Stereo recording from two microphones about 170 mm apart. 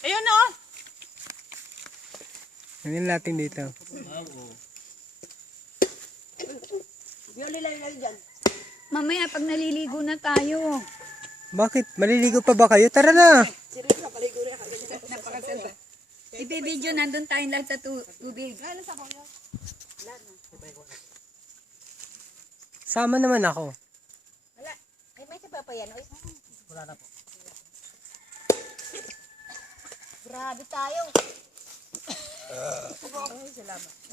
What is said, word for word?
Ayun o. Tingnan natin dito. Oo. Yoli lang lang dyan. Mamaya pag naliligo na tayo. Bakit? Maliligo pa ba kayo? Tara na. Seryoso, paligo na. Napakasal. Ibibidyo, nandun tayong lahat sa tubig. Ano sa kuya? Sama naman ako. Wala. Ay, may sabi pa yan. Wala na po. Grabe tayo. Uh. Salamat.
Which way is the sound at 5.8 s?
55° left (ahead or behind).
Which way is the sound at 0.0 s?
Centre (ahead or behind).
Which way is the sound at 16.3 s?
80° right.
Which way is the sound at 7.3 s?
55° left (ahead or behind).